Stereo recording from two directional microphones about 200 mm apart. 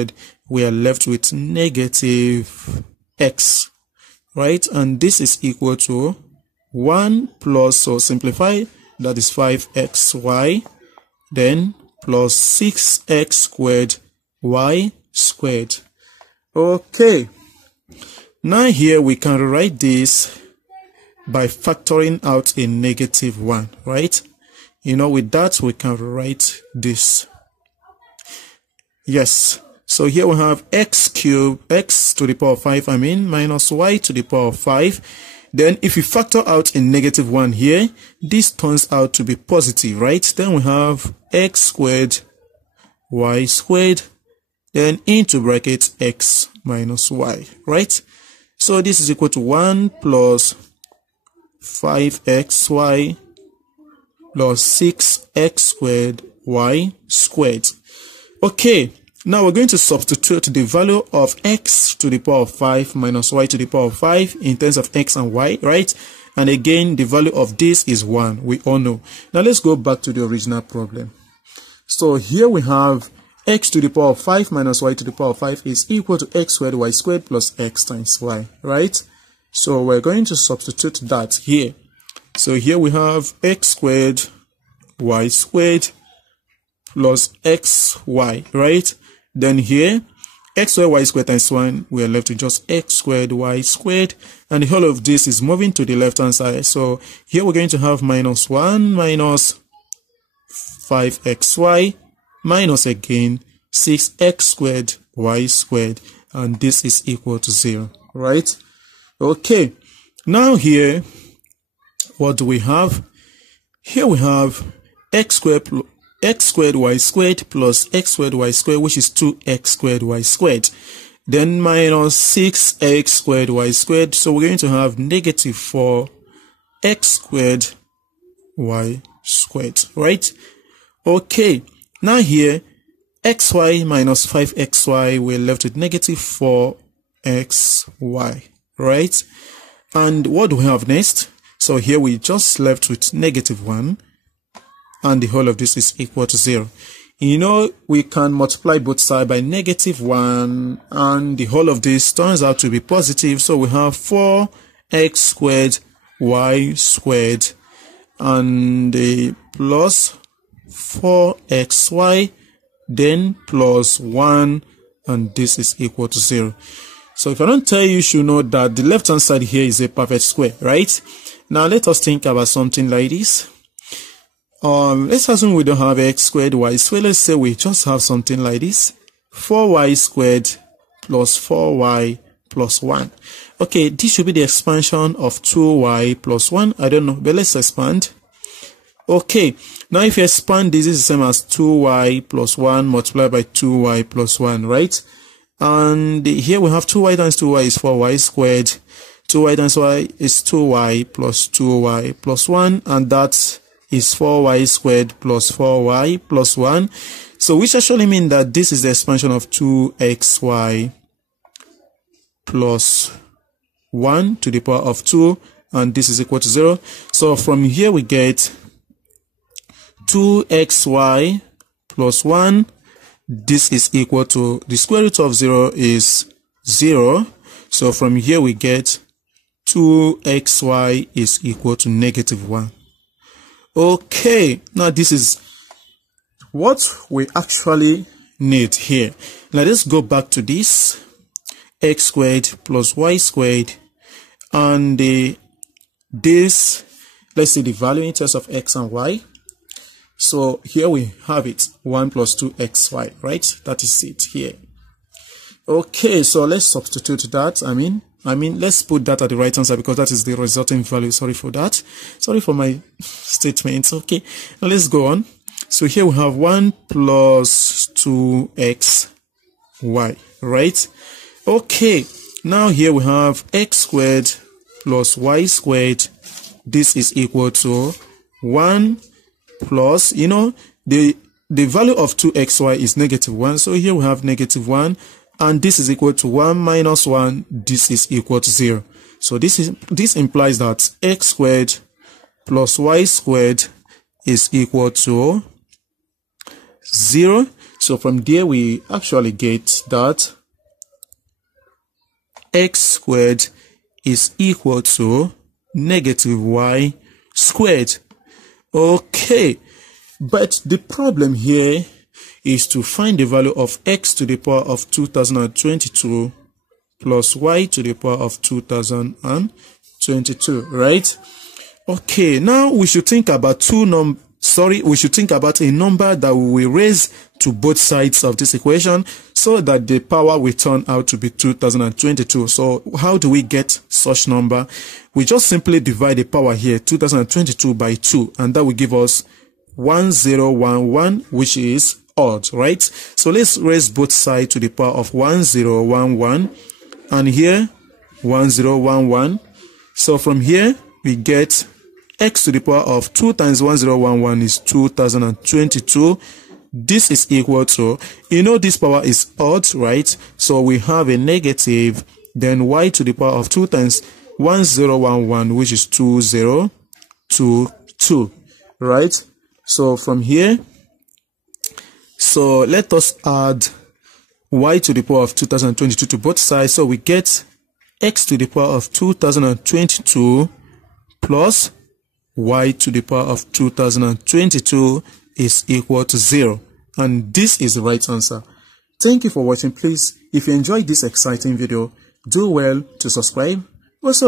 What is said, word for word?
we are left with negative x, right? And this is equal to one plus, so simplify, that is five x y, then plus six x squared y squared. Okay, now here we can write this by factoring out a negative one, right? You know, with that we can write this. Yes, so here we have x cubed, x to the power of five, I mean, minus y to the power of five. Then if you factor out a negative one here, this turns out to be positive, right? Then we have x squared y squared, then into bracket x minus y, right? So this is equal to one plus five x y plus six x squared y squared. Okay, now we're going to substitute the value of x to the power of five minus y to the power of five in terms of x and y, right? And again, the value of this is one, we all know. Now let's go back to the original problem. So here we have x to the power of five minus y to the power of five is equal to x squared y squared plus x times y, right? So we're going to substitute that here. So here we have x squared y squared plus xy, right? Then here, x squared y squared times one, we are left with just x squared y squared, and the whole of this is moving to the left hand side. So here we're going to have minus one minus five x y minus again six x squared y squared, and this is equal to zero, right? Okay, now here, what do we have? Here we have x squared plus x squared y squared plus x squared y squared, which is two x squared y squared, then minus six x squared y squared. So we're going to have negative four x squared y squared, right? Okay, now here xy minus five x y, we're left with negative four x y, right? And what do we have next? So here we just left with negative one, and the whole of this is equal to zero. You know, we can multiply both sides by negative one, and the whole of this turns out to be positive. So we have four x squared y squared, and the plus four x y, then plus one, and this is equal to zero. So if I don't tell you, you should know that the left hand side here is a perfect square, right? Now let us think about something like this. Um, let's assume we don't have x squared y squared. Let's say we just have something like this: four y squared plus four y plus one. Okay, this should be the expansion of two y plus one. I don't know, but let's expand. Okay, now if you expand this, is the same as two y plus one multiplied by two y plus one, right? And here we have two y times two y is four y squared. two y times y is two y plus two y plus one, and that's is four y squared plus four y plus one. So which actually means that this is the expansion of two x y plus one to the power of two, and this is equal to zero. So from here we get two x y plus one. This is equal to the square root of zero is zero. So from here we get two x y is equal to negative one. Okay, now this is what we actually need here. Now let's go back to this x squared plus y squared, and the this, let's see the value in terms of x and y. So here we have it, one plus two x y, right? That is it here. Okay, so let's substitute that. I mean, I mean, let's put that at the right hand side because that is the resulting value. Sorry for that. Sorry for my statements. Okay, now let's go on. So here we have one plus two x y, right? Okay, now here we have x squared plus y squared. This is equal to one plus, you know, the the value of two x y is negative one. So here we have negative one, and this is equal to one minus one. This is equal to zero. So this is this implies that x squared plus y squared is equal to zero. So from there we actually get that x squared is equal to negative y squared. Okay, but the problem here is to find the value of x to the power of two thousand twenty-two plus y to the power of two thousand twenty-two, right? Okay, now we should think about two num sorry we should think about a number that we will raise to both sides of this equation so that the power will turn out to be two thousand twenty-two. So how do we get such number? We just simply divide the power here, two thousand twenty-two, by two, and that will give us one thousand eleven, which is odd, right? So let's raise both sides to the power of one thousand eleven, and here one thousand eleven. So from here we get x to the power of two times one thousand eleven is two thousand twenty-two. This is equal to, you know, this power is odd, right? So we have a negative, then y to the power of two times one thousand eleven, which is two thousand twenty-two, right? So from here, so let us add y to the power of two thousand twenty-two to both sides. So we get x to the power of two thousand twenty-two plus y to the power of two thousand twenty-two is equal to zero, and this is the right answer. Thank you for watching. Please, if you enjoyed this exciting video, do well to subscribe. Also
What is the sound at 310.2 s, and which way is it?
Speech, 25° right (ahead or behind).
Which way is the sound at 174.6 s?
35° right (ahead or behind).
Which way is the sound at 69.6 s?
25° right (ahead or behind).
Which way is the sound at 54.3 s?
40° right (ahead or behind).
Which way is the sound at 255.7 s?
25° right (ahead or behind).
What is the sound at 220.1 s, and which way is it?
Speech, 40° right (ahead or behind).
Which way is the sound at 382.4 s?
40° right (ahead or behind).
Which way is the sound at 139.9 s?
40° right (ahead or behind).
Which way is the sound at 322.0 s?
50° right (ahead or behind).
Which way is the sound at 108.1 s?
20° right (ahead or behind).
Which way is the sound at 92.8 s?
40° right (ahead or behind).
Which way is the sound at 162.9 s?
35° right (ahead or behind).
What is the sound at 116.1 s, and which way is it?
Speech, 45° right (ahead or behind).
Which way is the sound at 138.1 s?
40° right (ahead or behind).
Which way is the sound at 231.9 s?
40° right (ahead or behind).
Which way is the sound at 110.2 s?
40° right (ahead or behind).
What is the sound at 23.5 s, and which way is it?
Speech, 40° right (ahead or behind).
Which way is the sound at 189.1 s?
35° right (ahead or behind).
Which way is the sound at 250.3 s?
20° right (ahead or behind).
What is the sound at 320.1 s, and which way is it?
Speech, 25° right (ahead or behind).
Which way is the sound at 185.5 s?
40° right (ahead or behind).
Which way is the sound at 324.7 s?
50° right (ahead or behind).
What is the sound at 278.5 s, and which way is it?
Speech, 40° right (ahead or behind).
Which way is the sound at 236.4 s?
15° right (ahead or behind).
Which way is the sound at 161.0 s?
40° right (ahead or behind).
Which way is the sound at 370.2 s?
35° right (ahead or behind).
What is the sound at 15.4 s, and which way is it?
Speech, 25° right (ahead or behind).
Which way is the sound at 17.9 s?
35° right (ahead or behind).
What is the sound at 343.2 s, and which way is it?
Speech, 50° right (ahead or behind).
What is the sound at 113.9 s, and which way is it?
Speech, 40° right (ahead or behind).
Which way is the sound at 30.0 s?
50° right (ahead or behind).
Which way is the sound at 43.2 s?
45° right (ahead or behind).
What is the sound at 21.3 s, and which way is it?
Speech, 45° right (ahead or behind).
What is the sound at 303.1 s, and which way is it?
Speech, 50° right (ahead or behind).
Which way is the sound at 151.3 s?
35° right (ahead or behind).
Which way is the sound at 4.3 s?
40° right (ahead or behind).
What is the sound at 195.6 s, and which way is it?
Speech, 35° right (ahead or behind).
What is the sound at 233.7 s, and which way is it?
Speech, 40° right (ahead or behind).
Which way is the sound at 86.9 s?
45° right (ahead or behind).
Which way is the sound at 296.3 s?
40° right (ahead or behind).